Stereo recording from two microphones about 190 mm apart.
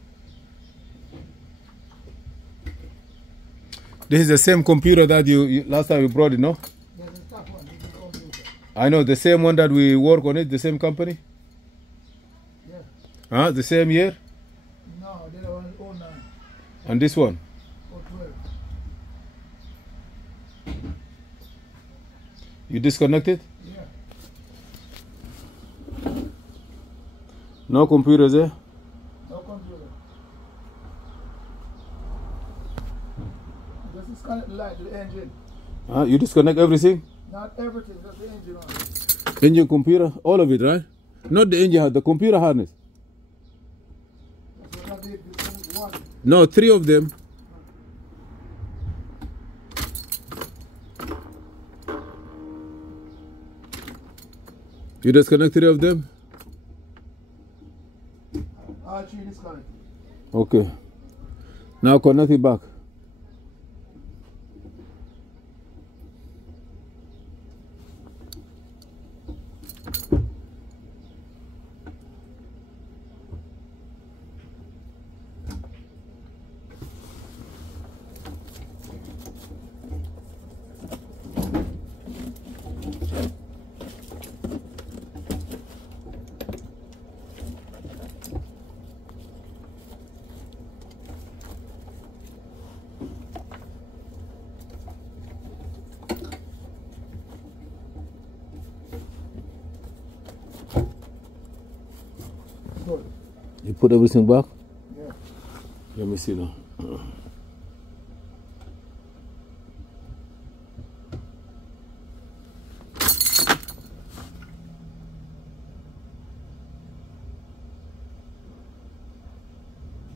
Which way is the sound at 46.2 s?
55° right (ahead or behind).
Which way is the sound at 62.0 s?
20° right (ahead or behind).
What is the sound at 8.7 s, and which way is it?
Speech, 10° right (ahead or behind).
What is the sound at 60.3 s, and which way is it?
Speech, 20° right (ahead or behind).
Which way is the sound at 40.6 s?
50° right (ahead or behind).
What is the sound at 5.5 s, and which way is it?
Speech, 15° right (ahead or behind).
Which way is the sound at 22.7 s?
Centre (ahead or behind).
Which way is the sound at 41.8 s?
15° right (ahead or behind).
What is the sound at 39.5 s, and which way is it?
Speech, 20° right (ahead or behind).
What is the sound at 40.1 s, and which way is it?
Speech, 10° right (ahead or behind).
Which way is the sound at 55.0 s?
50° right (ahead or behind).